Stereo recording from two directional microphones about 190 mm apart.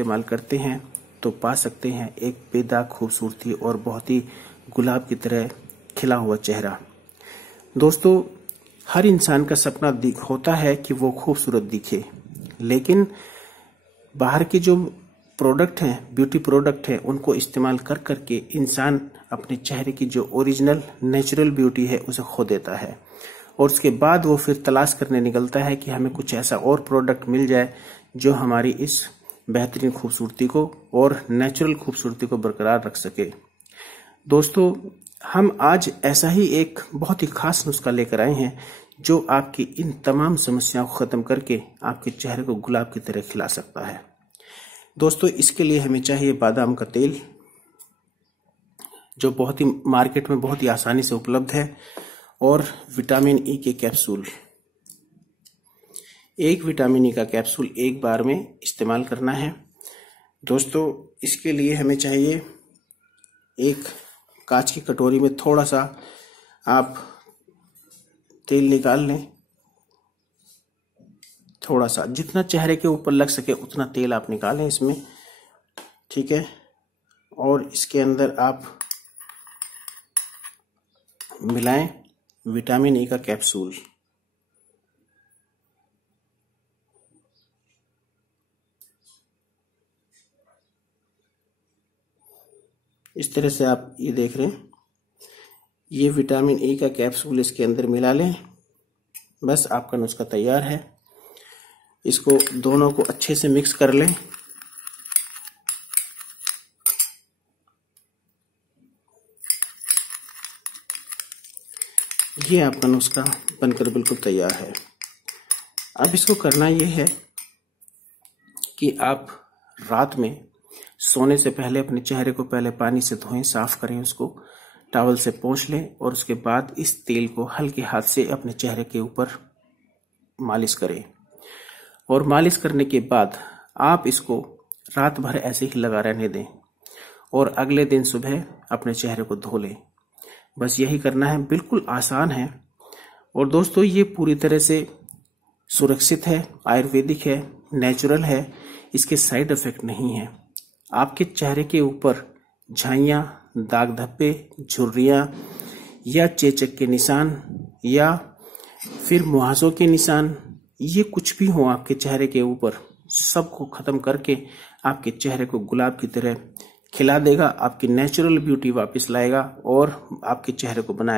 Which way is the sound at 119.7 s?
15° right (ahead or behind).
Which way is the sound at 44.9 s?
25° left (ahead or behind).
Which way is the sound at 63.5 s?
25° left (ahead or behind).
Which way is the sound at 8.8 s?
25° right (ahead or behind).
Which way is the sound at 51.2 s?
10° left (ahead or behind).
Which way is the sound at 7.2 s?
15° right (ahead or behind).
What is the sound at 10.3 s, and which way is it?
Speech, 10° right (ahead or behind).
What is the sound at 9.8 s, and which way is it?
Speech, 15° left (ahead or behind).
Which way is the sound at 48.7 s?
Centre (ahead or behind).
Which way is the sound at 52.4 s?
30° right (ahead or behind).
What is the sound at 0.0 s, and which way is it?
Speech, 10° right (ahead or behind).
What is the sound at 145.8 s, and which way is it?
Speech, 20° right (ahead or behind).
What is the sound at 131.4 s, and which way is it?
Speech, 10° right (ahead or behind).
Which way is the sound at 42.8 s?
15° right (ahead or behind).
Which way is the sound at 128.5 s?
20° right (ahead or behind).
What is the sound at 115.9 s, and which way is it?
Speech, 25° left (ahead or behind).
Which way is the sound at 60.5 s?
Centre (ahead or behind).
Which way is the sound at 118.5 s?
5° left (ahead or behind).